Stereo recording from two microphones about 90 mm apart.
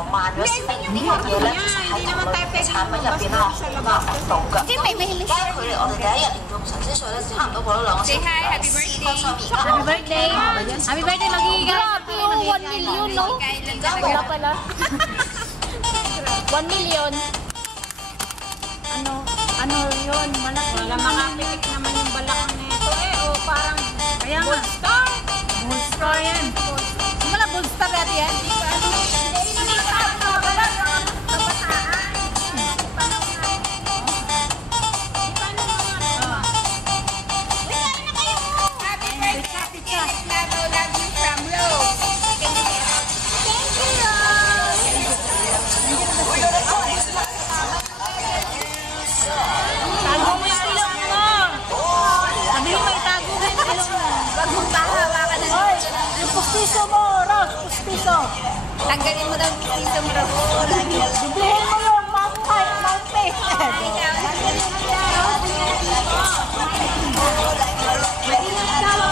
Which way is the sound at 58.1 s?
5° left (ahead or behind).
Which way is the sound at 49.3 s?
5° left (ahead or behind).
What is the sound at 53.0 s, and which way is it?
Hubbub, 5° left (ahead or behind).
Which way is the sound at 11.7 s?
15° right (ahead or behind).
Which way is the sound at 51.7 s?
5° left (ahead or behind).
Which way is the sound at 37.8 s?
5° right (ahead or behind).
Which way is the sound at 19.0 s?
10° left (ahead or behind).